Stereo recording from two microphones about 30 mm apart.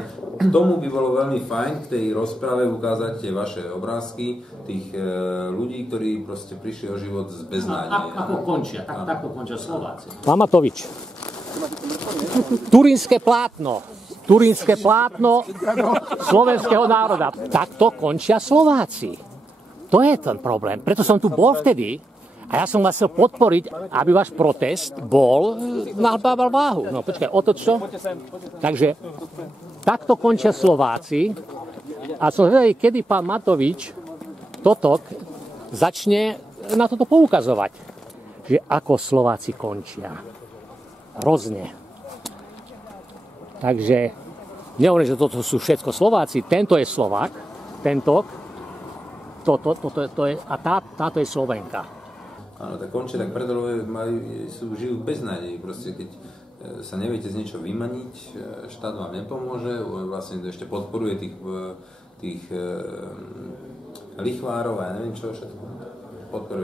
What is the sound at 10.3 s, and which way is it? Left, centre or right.
Speech, left.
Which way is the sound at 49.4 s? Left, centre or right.
Right.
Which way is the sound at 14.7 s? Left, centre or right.
Right.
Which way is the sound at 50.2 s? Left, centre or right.
Right.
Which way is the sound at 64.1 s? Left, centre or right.
Left.